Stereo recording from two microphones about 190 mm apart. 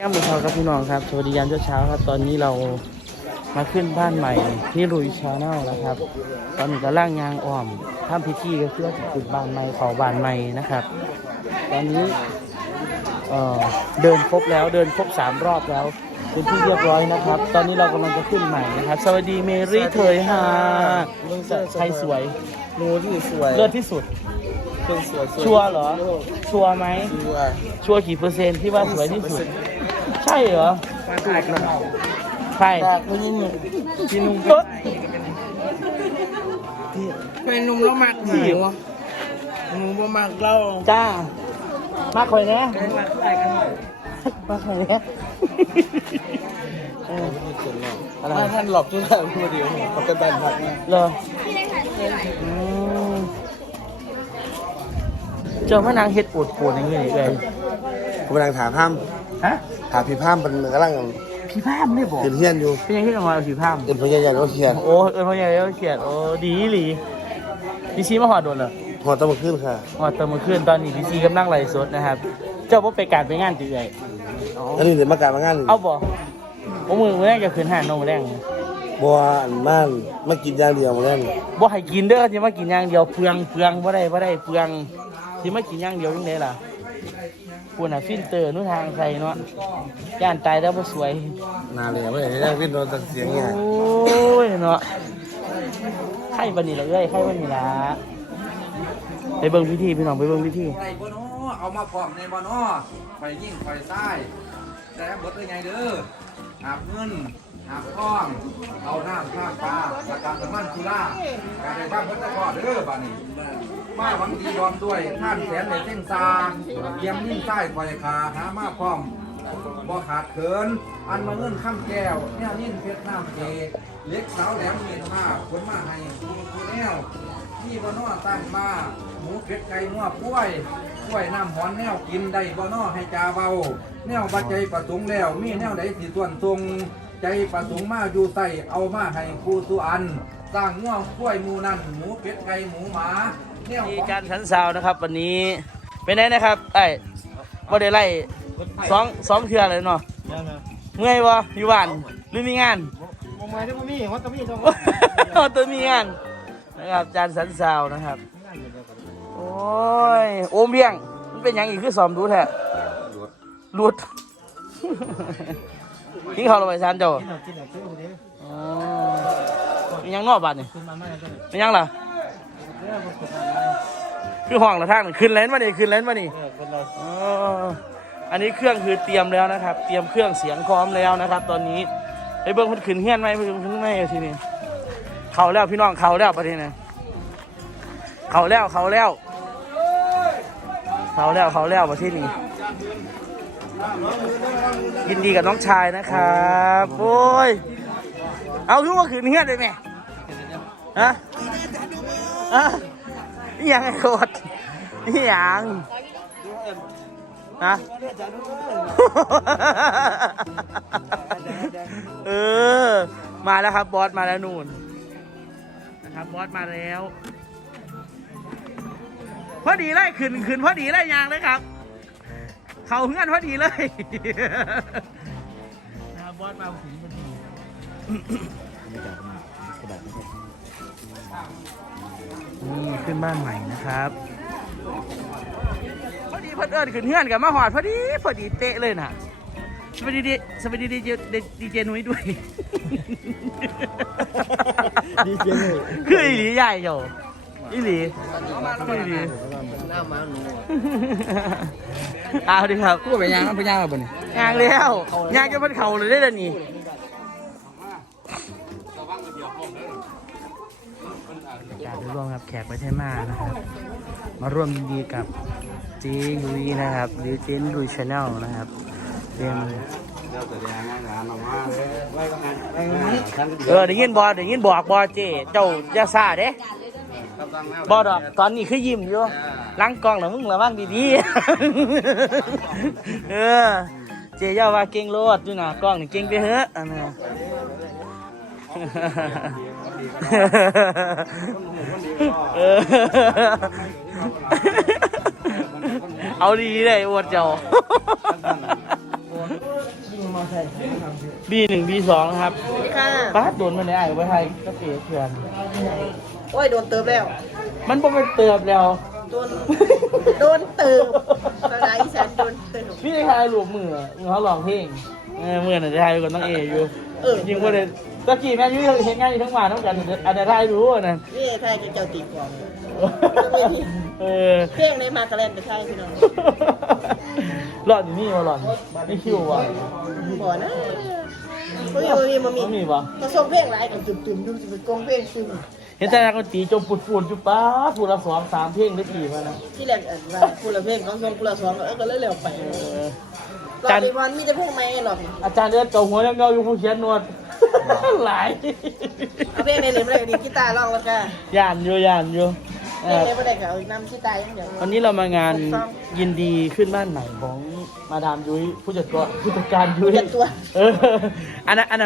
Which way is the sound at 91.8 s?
25° left (ahead or behind).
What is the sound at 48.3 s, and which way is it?
Speech, 30° left (ahead or behind).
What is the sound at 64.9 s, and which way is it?
Speech, 20° right (ahead or behind).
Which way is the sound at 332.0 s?
30° right (ahead or behind).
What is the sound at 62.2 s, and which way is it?
Speech, 20° left (ahead or behind).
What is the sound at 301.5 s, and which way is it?
Speech, centre (ahead or behind).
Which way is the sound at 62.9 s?
Centre (ahead or behind).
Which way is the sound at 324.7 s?
25° right (ahead or behind).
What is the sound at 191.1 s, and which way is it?
Speech, 10° right (ahead or behind).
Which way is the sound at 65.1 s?
5° right (ahead or behind).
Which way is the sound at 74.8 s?
35° left (ahead or behind).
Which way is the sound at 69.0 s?
20° left (ahead or behind).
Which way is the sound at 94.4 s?
5° right (ahead or behind).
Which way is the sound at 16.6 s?
20° left (ahead or behind).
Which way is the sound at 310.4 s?
20° right (ahead or behind).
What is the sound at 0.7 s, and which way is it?
Speech, 15° left (ahead or behind).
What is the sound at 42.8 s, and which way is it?
Speech, 60° left (ahead or behind).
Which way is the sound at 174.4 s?
5° right (ahead or behind).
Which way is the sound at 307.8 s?
5° right (ahead or behind).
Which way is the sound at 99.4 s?
Centre (ahead or behind).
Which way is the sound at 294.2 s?
10° right (ahead or behind).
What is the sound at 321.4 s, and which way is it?
Speech, 30° right (ahead or behind).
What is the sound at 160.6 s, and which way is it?
A man's voice, 10° right (ahead or behind).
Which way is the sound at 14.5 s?
5° left (ahead or behind).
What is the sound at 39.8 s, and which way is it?
Speech, 50° left (ahead or behind).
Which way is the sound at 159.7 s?
10° right (ahead or behind).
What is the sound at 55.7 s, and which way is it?
Speech, centre (ahead or behind).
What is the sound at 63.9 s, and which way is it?
Speech, 25° left (ahead or behind).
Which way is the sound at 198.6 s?
20° right (ahead or behind).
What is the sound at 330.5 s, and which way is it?
A woman's voice, 30° right (ahead or behind).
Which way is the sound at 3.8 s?
5° left (ahead or behind).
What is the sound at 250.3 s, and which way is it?
Speech, 5° right (ahead or behind).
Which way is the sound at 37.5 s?
55° left (ahead or behind).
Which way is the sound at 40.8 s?
15° left (ahead or behind).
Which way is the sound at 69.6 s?
Centre (ahead or behind).